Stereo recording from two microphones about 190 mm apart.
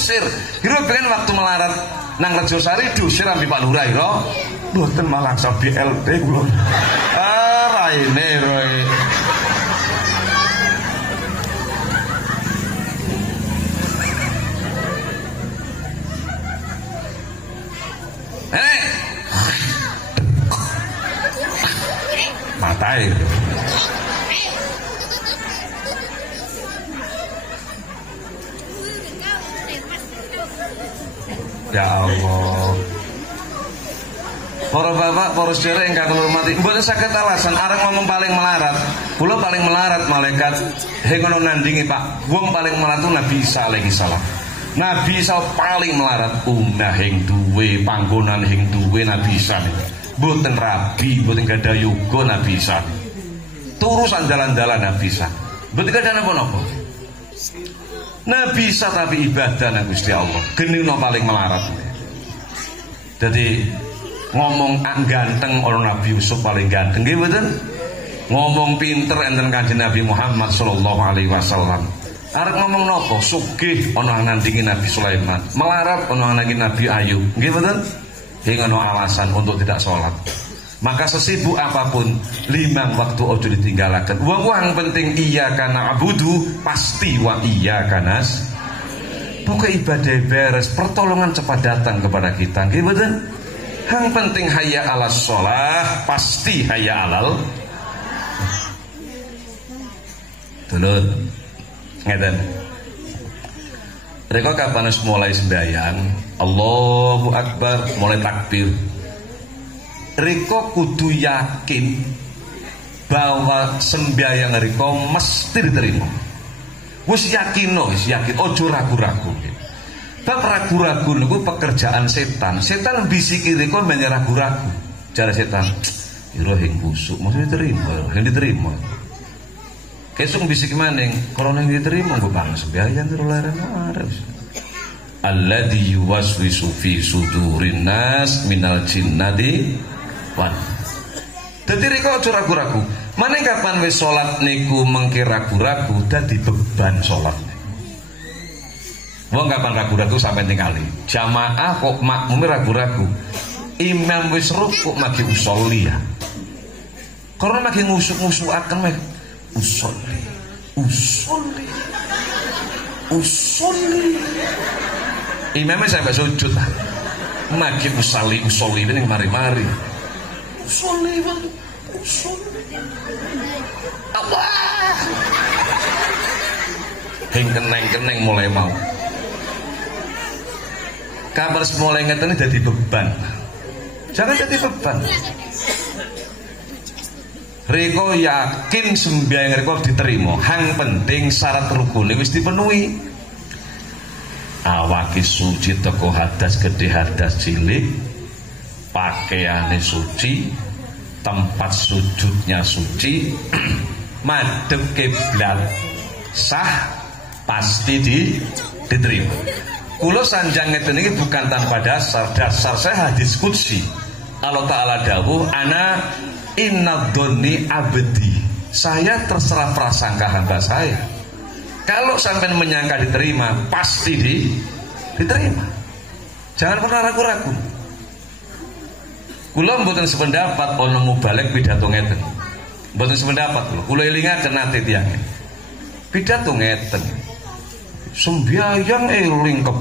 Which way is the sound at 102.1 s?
50° right (ahead or behind).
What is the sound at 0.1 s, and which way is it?
A man's voice, 55° right (ahead or behind).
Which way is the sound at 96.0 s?
55° right (ahead or behind).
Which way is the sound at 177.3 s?
50° right (ahead or behind).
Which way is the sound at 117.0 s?
55° right (ahead or behind).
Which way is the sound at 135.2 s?
50° right (ahead or behind).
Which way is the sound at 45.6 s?
55° right (ahead or behind).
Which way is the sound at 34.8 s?
50° right (ahead or behind).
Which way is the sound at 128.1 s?
50° right (ahead or behind).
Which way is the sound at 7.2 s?
50° right (ahead or behind).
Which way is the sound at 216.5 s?
55° right (ahead or behind).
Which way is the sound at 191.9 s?
50° right (ahead or behind).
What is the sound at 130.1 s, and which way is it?
A man's voice, 50° right (ahead or behind).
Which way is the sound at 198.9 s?
55° right (ahead or behind).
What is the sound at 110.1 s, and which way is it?
A man's voice, 50° right (ahead or behind).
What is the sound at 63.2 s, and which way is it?
A man's voice, 55° right (ahead or behind).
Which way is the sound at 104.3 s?
50° right (ahead or behind).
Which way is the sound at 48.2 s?
50° right (ahead or behind).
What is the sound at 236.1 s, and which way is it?
A man's voice, 50° right (ahead or behind).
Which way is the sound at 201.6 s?
50° right (ahead or behind).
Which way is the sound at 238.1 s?
50° right (ahead or behind).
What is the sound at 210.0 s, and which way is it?
A man's voice, 55° right (ahead or behind).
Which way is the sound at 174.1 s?
55° right (ahead or behind).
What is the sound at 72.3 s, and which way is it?
A man's voice, 50° right (ahead or behind).